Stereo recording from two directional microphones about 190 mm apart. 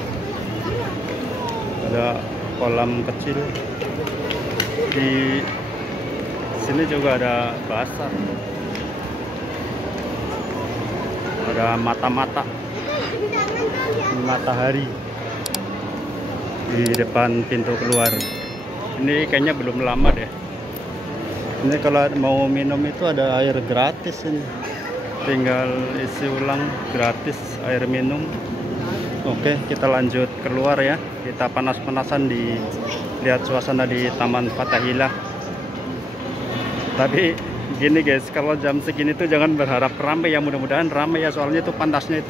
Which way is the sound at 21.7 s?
15° right (ahead or behind).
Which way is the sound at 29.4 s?
20° right (ahead or behind).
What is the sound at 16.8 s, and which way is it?
Speech, 5° right (ahead or behind).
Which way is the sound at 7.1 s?
Centre (ahead or behind).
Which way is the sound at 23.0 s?
25° right (ahead or behind).